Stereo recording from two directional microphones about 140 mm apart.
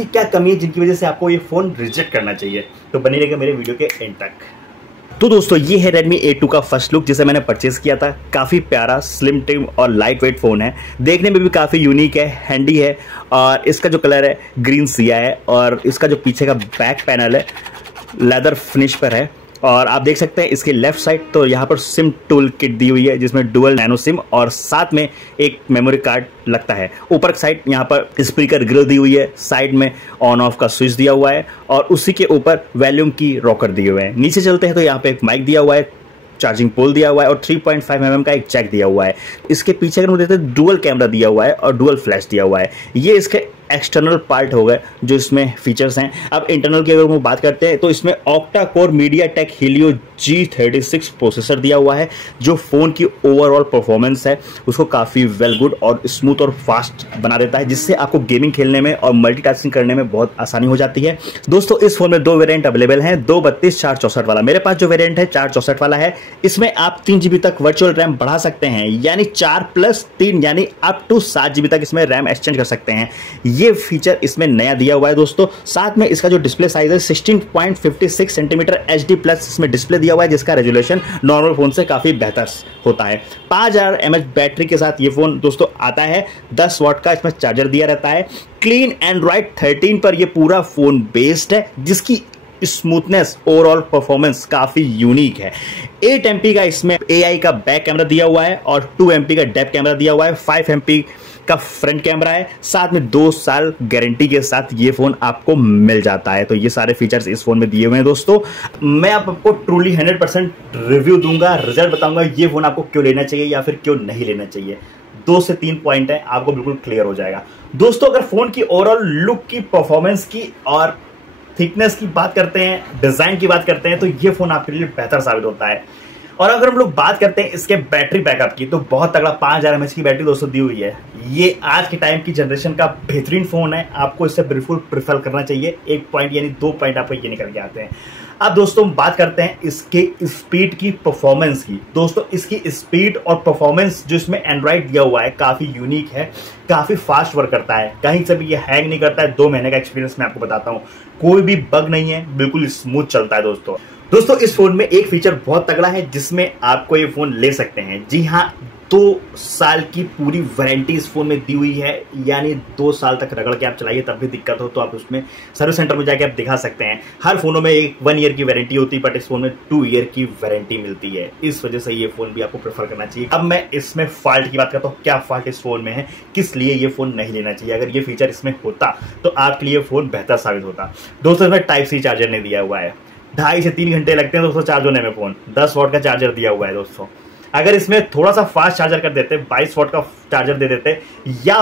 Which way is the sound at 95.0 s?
35° left (ahead or behind).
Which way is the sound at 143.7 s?
25° right (ahead or behind).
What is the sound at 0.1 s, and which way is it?
Speech, 25° right (ahead or behind).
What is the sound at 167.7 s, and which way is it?
Speech, 20° right (ahead or behind).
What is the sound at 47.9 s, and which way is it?
A man's voice, 40° left (ahead or behind).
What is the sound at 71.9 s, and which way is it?
Speech, 25° left (ahead or behind).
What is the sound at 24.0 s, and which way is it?
Speech, 20° left (ahead or behind).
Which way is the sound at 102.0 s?
35° left (ahead or behind).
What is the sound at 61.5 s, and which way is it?
Speech, 20° left (ahead or behind).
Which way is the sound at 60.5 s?
30° left (ahead or behind).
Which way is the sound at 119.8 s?
20° right (ahead or behind).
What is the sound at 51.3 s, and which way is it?
Speech, 35° left (ahead or behind).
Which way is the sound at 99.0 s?
30° left (ahead or behind).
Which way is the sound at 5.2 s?
20° left (ahead or behind).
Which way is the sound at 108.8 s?
20° right (ahead or behind).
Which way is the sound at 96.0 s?
30° left (ahead or behind).